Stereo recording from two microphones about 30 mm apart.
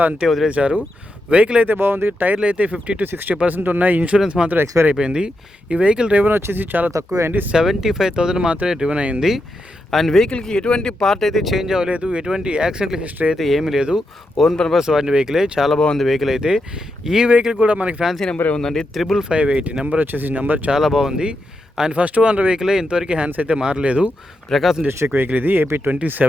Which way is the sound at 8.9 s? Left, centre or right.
Right.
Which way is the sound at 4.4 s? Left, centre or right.
Right.